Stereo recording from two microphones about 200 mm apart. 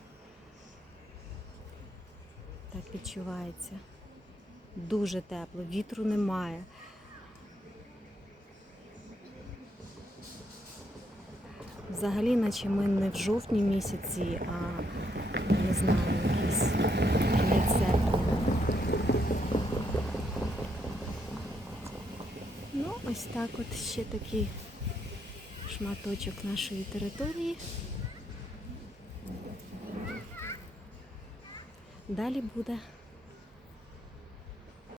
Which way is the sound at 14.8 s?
55° right (ahead or behind).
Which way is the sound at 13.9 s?
35° right (ahead or behind).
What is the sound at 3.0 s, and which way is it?
Speech, centre (ahead or behind).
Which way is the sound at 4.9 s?
Centre (ahead or behind).